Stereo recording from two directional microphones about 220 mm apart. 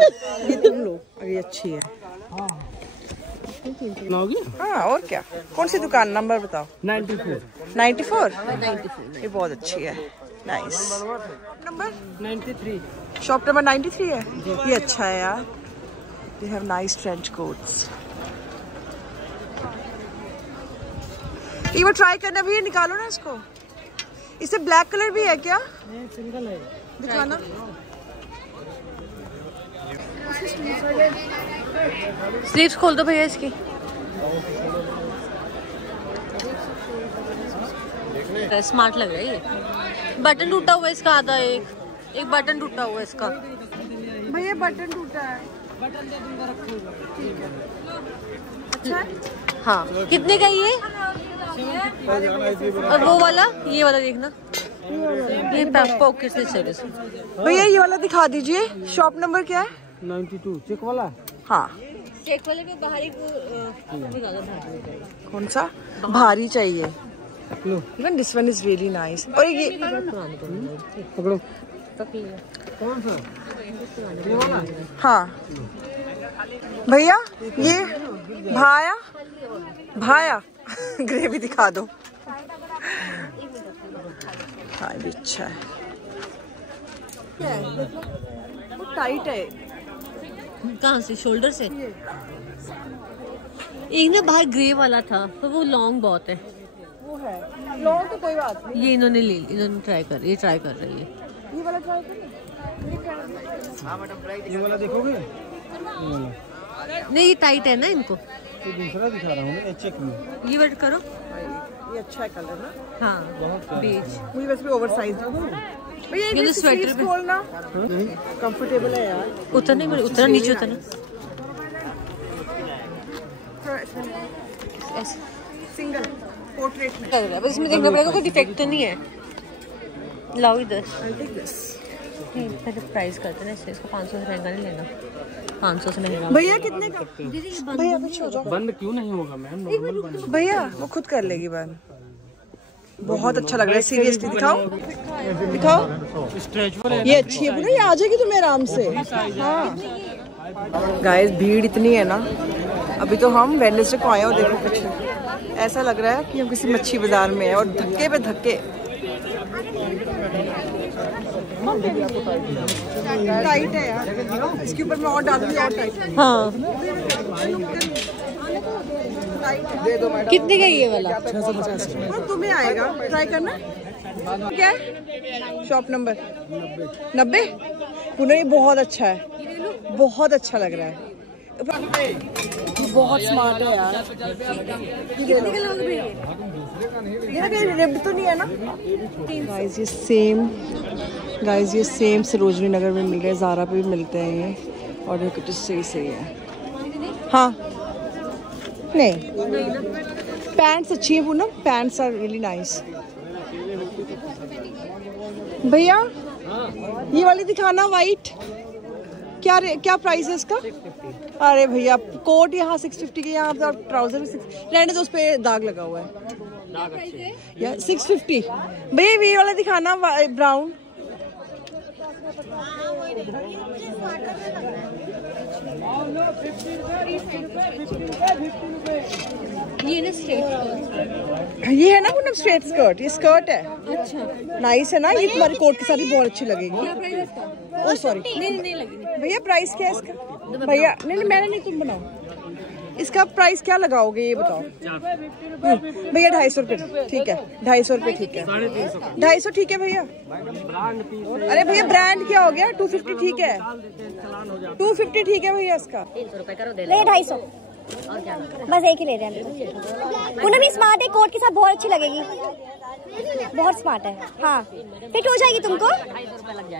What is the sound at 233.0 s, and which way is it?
A woman's voice, 50° right (ahead or behind).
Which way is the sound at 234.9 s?
50° right (ahead or behind).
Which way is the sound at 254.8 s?
10° right (ahead or behind).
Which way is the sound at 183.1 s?
20° right (ahead or behind).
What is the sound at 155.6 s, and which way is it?
Speech, 5° right (ahead or behind).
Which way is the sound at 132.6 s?
35° left (ahead or behind).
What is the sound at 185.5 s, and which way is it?
A woman's voice, 10° left (ahead or behind).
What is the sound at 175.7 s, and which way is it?
Speech, 5° right (ahead or behind).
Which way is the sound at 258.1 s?
50° right (ahead or behind).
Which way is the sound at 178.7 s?
50° right (ahead or behind).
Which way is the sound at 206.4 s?
55° left (ahead or behind).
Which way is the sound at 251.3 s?
50° right (ahead or behind).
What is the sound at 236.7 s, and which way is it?
A woman's voice, 45° right (ahead or behind).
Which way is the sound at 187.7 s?
10° right (ahead or behind).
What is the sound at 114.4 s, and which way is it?
Speech, 5° left (ahead or behind).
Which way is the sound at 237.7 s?
5° right (ahead or behind).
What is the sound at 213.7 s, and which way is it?
A woman's voice, 10° right (ahead or behind).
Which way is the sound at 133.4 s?
35° left (ahead or behind).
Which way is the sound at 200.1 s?
Centre (ahead or behind).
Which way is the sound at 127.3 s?
35° left (ahead or behind).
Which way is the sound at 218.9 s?
10° right (ahead or behind).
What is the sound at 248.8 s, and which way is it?
Speech, 50° right (ahead or behind).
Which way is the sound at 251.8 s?
10° right (ahead or behind).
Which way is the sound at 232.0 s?
5° right (ahead or behind).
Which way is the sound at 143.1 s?
10° left (ahead or behind).